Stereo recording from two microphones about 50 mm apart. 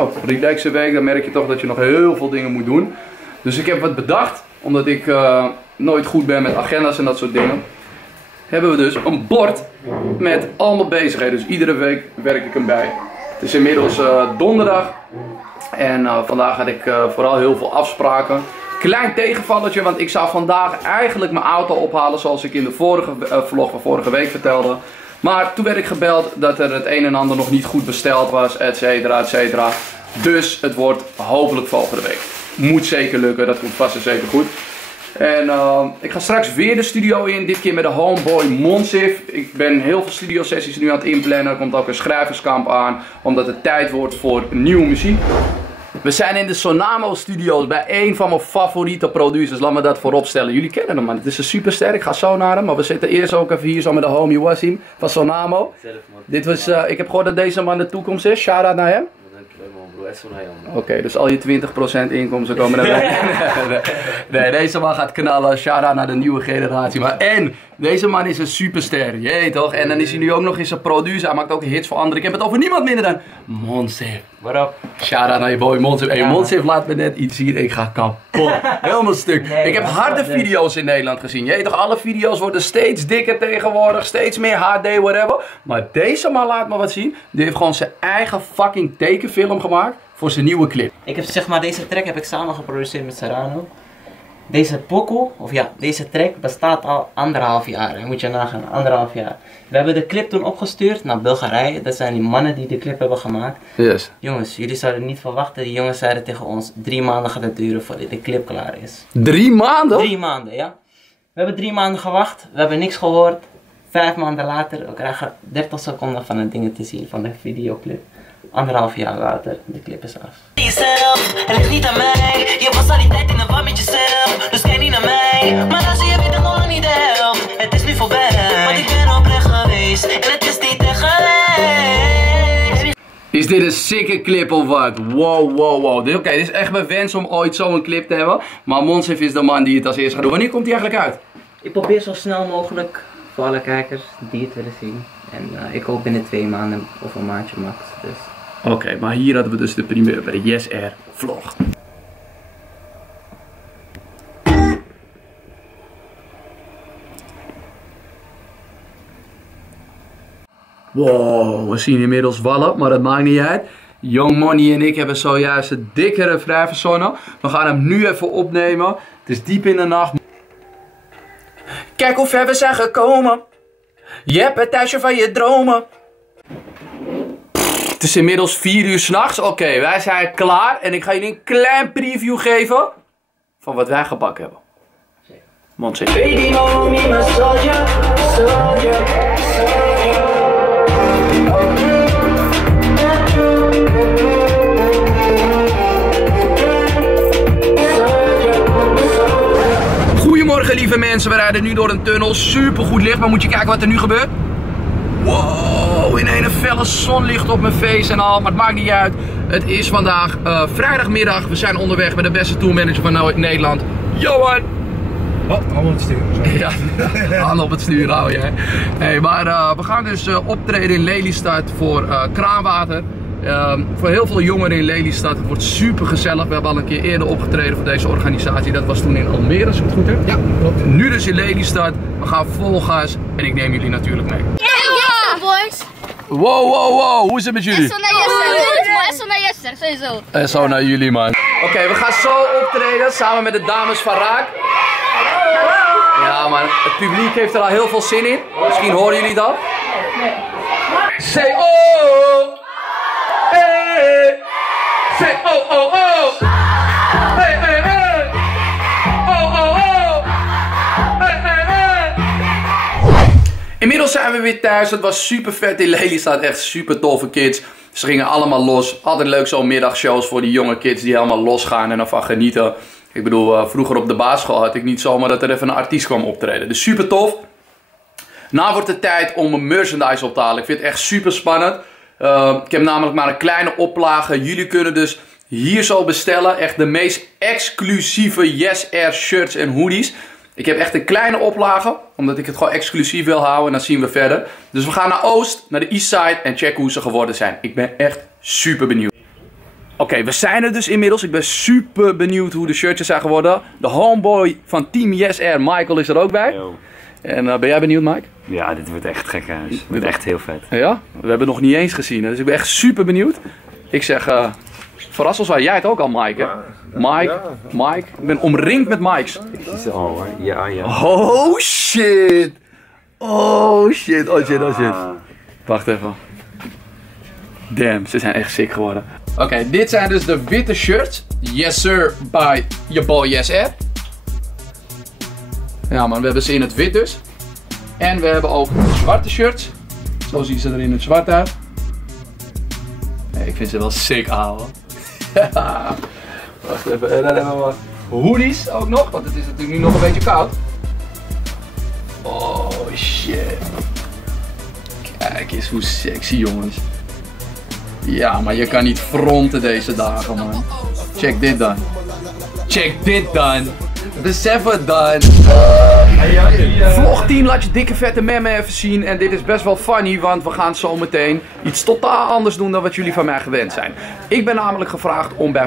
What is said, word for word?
Op relaxen week, dan merk je toch dat je nog heel veel dingen moet doen. Dus ik heb wat bedacht, omdat ik uh, nooit goed ben met agenda's en dat soort dingen. Hebben we dus een bord met allemaal bezigheden. Dus iedere week werk ik hem bij. Het is inmiddels uh, donderdag. En uh, vandaag had ik uh, vooral heel veel afspraken. Klein tegenvalletje, want ik zou vandaag eigenlijk mijn auto ophalen zoals ik in de vorige uh, vlog van vorige week vertelde. Maar toen werd ik gebeld dat er het een en ander nog niet goed besteld was, et cetera, et cetera. Dus het wordt hopelijk volgende week. Moet zeker lukken, dat komt vast en zeker goed. En uh, ik ga straks weer de studio in, dit keer met de Homeboy Monsif. Ik ben heel veel studio sessies nu aan het inplannen. Er komt ook een schrijverskamp aan, omdat het tijd wordt voor nieuwe muziek. We zijn in de Sonamo Studios bij een van mijn favoriete producers. Laat me dat voorop stellen. Jullie kennen hem, man. Het is een superster. Ik ga zo naar hem. Maar we zitten eerst ook even hier zo met de homie Wasim van Sonamo. Zelf, man. Dit was, uh, ik heb gehoord dat deze man de toekomst is. Shout-out naar hem. Oké, okay, dus al je twintig procent inkomsten komen er nee, nee, nee, deze man gaat knallen. Shout-out naar de nieuwe generatie. Maar en, deze man is een superster. Jee toch? En dan is hij nu ook nog eens een producer. Hij maakt ook hits voor anderen. Ik heb het over niemand minder dan Monsif. Wat up? Shout-out naar je boy Monsif. Hey, Monsif laat me net iets zien. Ik ga kapot. Helemaal stuk. Nee, ik heb harde video's in Nederland gezien. Jee toch? Alle video's worden steeds dikker tegenwoordig. Steeds meer H D, whatever. Maar deze man laat me wat zien. Die heeft gewoon zijn eigen fucking tekenfilm gemaakt. Voor zijn nieuwe clip. Ik heb zeg maar, deze track heb ik samen geproduceerd met Serrano. Deze pokoe, of ja, deze track bestaat al anderhalf jaar. Moet je nagaan, anderhalf jaar. We hebben de clip toen opgestuurd naar Bulgarije. Dat zijn die mannen die de clip hebben gemaakt. Yes. Jongens, jullie zouden niet verwachten. Die jongens zeiden tegen ons, drie maanden gaat het duren voordat de clip klaar is. Drie maanden? Drie maanden, ja. We hebben drie maanden gewacht. We hebben niks gehoord. Vijf maanden later, we krijgen dertig seconden van het ding te zien van de videoclip. Anderhalf jaar later, de clip is af. Jezelf, het ligt niet aan mij. Je was al die tijd in de war met jezelf. Dus kijk niet naar mij. Maar als je weet dat nog lang niet helpt. Het is nu voorbij. Want ik ben oprecht geweest. En het is niet tegelijk. Is dit een sikke clip of wat? Wow, wow, wow. Oké, okay, dit is echt mijn wens om ooit zo'n clip te hebben. Maar Monsif is de man die het als eerste gaat doen. Wanneer komt hij eigenlijk uit? Ik probeer zo snel mogelijk. Voor alle kijkers die het willen zien. En uh, ik hoop binnen twee maanden of een maandje max. Dus. Oké, okay, maar hier hadden we dus de primeur bij de Yes Air vlog. Wow, we zien inmiddels wallen, maar dat maakt niet uit. Young Money en ik hebben zojuist een dikkere vrij verzonnen. We gaan hem nu even opnemen. Het is diep in de nacht. Kijk hoe ver we zijn gekomen. Je hebt het thuisje van je dromen. Het is inmiddels vier uur s'nachts. Oké, okay, wij zijn klaar. En ik ga jullie een klein preview geven van wat wij gebakken hebben. Monsif. Goedemorgen lieve mensen. We rijden nu door een tunnel. Super goed licht. Maar moet je kijken wat er nu gebeurt. Wow, in een felle zonlicht op mijn face en al, maar het maakt niet uit. Het is vandaag uh, vrijdagmiddag. We zijn onderweg met de beste tourmanager van Nederland, Johan. Oh, handen op het stuur. Ja, handen op het stuur hou je. Hey, maar uh, we gaan dus uh, optreden in Lelystad voor uh, Kraanwater. Uh, voor heel veel jongeren in Lelystad. Het wordt super gezellig. We hebben al een keer eerder opgetreden voor deze organisatie. Dat was toen in Almere, als ik het goed heb. Ja, klopt. Nu dus in Lelystad. We gaan vol gas en ik neem jullie natuurlijk mee. Ja, boys. Wow, wow, wow. Hoe is het met jullie? Eso naar Jester. Eso naar Jester, sowieso. Eso naar jullie, man. Oké, okay, we gaan zo optreden samen met de dames van Raak. Ja, maar het publiek heeft er al heel veel zin in. Misschien horen jullie dat. Nee. Say oh! Hey! Say oh oh oh! Hey hey hey! Oh oh oh! Hey hey hey! Inmiddels zijn we weer thuis. Het was super vet in Lelystad. Echt super toffe kids. Ze gingen allemaal los. Altijd leuk zo'n middagshows voor die jonge kids die helemaal losgaan en ervan genieten. Ik bedoel, uh, vroeger op de basisschool had ik niet zomaar dat er even een artiest kwam optreden. Dus super tof. Nou wordt het tijd om een merchandise op te halen. Ik vind het echt super spannend. Uh, ik heb namelijk maar een kleine oplage. Jullie kunnen dus hier zo bestellen. Echt de meest exclusieve Yes Air shirts en hoodies. Ik heb echt een kleine oplage. Omdat ik het gewoon exclusief wil houden. En dan zien we verder. Dus we gaan naar Oost, naar de Eastside. En checken hoe ze geworden zijn. Ik ben echt super benieuwd. Oké, okay, we zijn er dus inmiddels. Ik ben super benieuwd hoe de shirtjes zijn geworden. De homeboy van Team Yes Air, Michael, is er ook bij. Yo. En uh, ben jij benieuwd, Mike? Ja, dit wordt echt gek huis. Het wordt echt heel vet. Ja? We hebben het nog niet eens gezien. Dus ik ben echt super benieuwd. Ik zeg, uh, verras ons wel. Jij het ook al, Mike, hè? Mike, Mike. Ik ben omringd met Mikes. Oh, ja, ja. Oh, shit. Oh, shit. Oh, shit, oh, shit. Wacht even. Damn, ze zijn echt sick geworden. Oké, okay, dit zijn dus de witte shirts. Yes sir, by your boy Yes Air. Ja man, we hebben ze in het wit dus. En we hebben ook zwarte shirts. Zo zien ze er in het zwart uit. Hey, ik vind ze wel sick, ouwe. Wacht even, en dan hebben we hoodies ook nog. Want het is natuurlijk nu nog een beetje koud. Oh shit. Kijk eens hoe sexy, jongens. Ja, maar je kan niet fronten deze dagen, man. Check dit dan. Check dit dan. Besef het dan. Vlogteam, laat je dikke vette memmen even zien. En dit is best wel funny, want we gaan zo meteen iets totaal anders doen dan wat jullie van mij gewend zijn. Ik ben namelijk gevraagd om bij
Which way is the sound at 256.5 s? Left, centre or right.
Centre.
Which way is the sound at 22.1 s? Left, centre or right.
Centre.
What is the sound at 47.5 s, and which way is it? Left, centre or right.
Speech, right.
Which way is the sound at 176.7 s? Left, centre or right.
Centre.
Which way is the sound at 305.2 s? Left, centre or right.
Centre.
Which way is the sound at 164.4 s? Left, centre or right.
Centre.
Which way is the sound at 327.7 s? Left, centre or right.
Centre.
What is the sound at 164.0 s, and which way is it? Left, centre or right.
Speech, centre.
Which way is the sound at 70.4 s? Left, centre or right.
Right.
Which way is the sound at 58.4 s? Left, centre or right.
Right.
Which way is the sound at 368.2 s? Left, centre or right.
Centre.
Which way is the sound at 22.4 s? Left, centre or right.
Right.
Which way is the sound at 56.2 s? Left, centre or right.
Right.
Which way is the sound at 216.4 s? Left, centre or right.
Right.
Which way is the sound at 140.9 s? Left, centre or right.
Right.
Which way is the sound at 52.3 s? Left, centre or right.
Right.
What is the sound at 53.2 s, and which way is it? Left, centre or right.
Speech, right.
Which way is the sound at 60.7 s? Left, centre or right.
Right.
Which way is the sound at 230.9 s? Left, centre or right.
Right.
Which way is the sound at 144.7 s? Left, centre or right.
Right.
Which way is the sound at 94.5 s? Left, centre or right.
Centre.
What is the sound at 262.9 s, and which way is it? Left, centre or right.
Speech, centre.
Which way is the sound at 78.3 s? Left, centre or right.
Right.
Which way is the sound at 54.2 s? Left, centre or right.
Right.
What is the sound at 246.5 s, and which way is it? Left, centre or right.
Speech, centre.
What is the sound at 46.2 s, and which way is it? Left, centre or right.
Speech, right.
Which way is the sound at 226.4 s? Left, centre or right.
Right.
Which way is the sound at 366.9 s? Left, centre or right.
Centre.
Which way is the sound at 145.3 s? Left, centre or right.
Right.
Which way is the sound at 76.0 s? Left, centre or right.
Right.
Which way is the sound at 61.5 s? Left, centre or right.
Right.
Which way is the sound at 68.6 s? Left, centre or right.
Right.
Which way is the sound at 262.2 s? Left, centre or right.
Centre.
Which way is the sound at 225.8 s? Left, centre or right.
Centre.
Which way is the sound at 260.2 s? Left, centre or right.
Right.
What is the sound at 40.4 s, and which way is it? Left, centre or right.
A man's voice, centre.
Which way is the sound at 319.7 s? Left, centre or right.
Left.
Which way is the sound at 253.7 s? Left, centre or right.
Centre.